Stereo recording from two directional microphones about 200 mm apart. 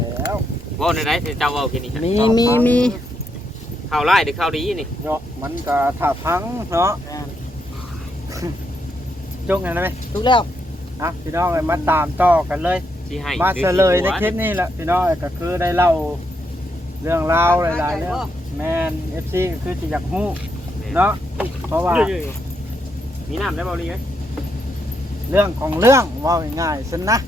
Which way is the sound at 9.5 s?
10° right (ahead or behind).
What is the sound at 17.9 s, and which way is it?
Speech, centre (ahead or behind).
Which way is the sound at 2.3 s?
15° left (ahead or behind).